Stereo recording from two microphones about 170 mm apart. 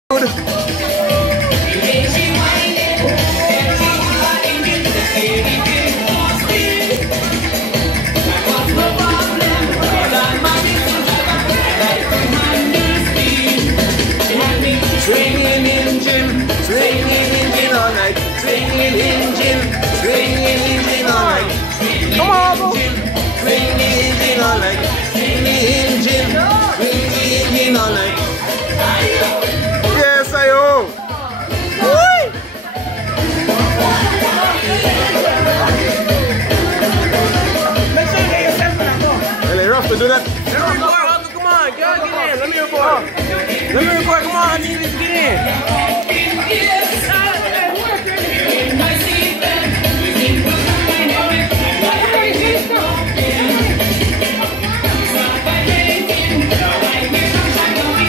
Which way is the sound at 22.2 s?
5° left (ahead or behind).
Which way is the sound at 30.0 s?
15° left (ahead or behind).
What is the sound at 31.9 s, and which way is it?
Music, 15° left (ahead or behind).